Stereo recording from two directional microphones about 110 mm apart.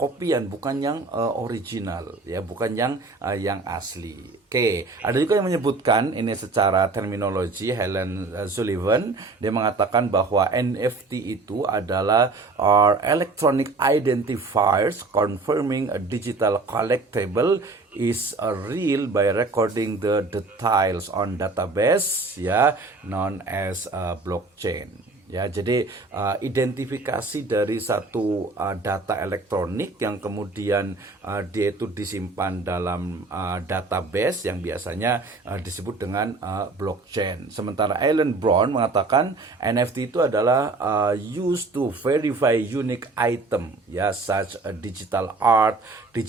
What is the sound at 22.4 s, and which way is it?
Speech, 20° right (ahead or behind).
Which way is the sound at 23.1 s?
20° right (ahead or behind).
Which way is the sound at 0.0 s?
30° right (ahead or behind).